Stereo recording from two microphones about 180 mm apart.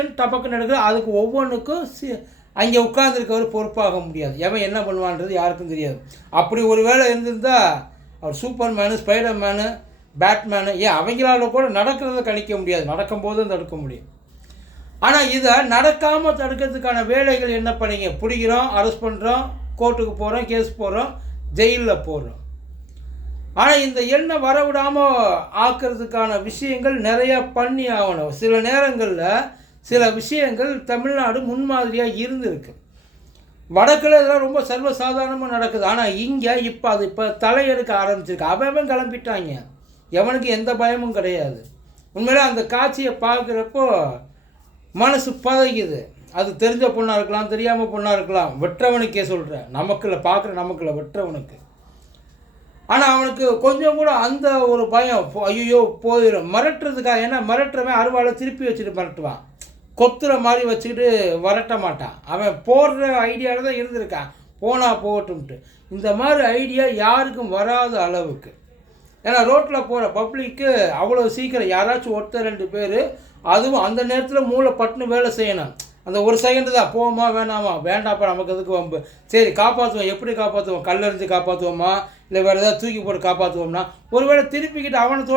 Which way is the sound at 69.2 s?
15° right (ahead or behind).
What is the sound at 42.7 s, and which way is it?
Speech, 15° right (ahead or behind).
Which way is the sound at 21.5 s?
15° right (ahead or behind).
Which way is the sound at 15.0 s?
15° right (ahead or behind).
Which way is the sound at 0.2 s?
20° right (ahead or behind).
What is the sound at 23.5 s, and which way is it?
A man's voice, 15° right (ahead or behind).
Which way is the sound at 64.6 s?
20° right (ahead or behind).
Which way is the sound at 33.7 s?
15° right (ahead or behind).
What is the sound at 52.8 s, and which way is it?
Speech, 15° right (ahead or behind).